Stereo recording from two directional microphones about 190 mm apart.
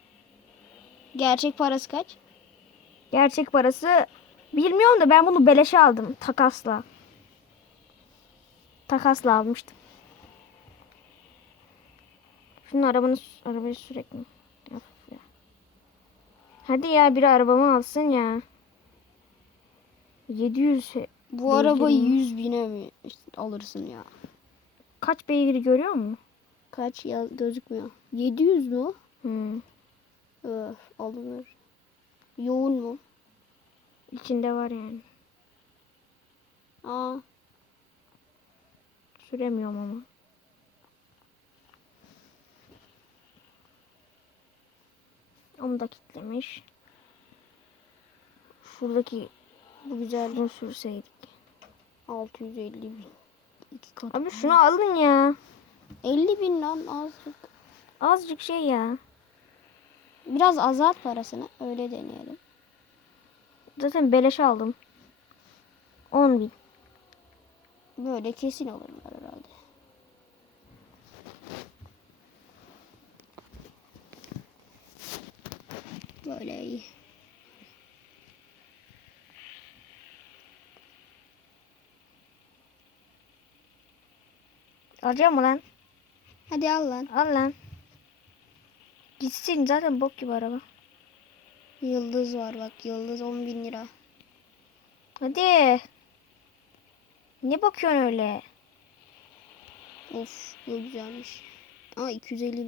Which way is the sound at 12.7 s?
30° left (ahead or behind).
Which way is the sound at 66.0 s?
35° left (ahead or behind).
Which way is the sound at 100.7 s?
20° left (ahead or behind).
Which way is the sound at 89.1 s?
45° left (ahead or behind).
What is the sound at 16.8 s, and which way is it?
A woman's voice, 20° left (ahead or behind).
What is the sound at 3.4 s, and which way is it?
A woman's voice, 25° left (ahead or behind).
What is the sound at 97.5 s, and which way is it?
Speech, 40° left (ahead or behind).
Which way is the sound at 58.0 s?
35° left (ahead or behind).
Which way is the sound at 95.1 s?
40° left (ahead or behind).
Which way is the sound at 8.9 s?
30° left (ahead or behind).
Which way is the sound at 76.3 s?
20° left (ahead or behind).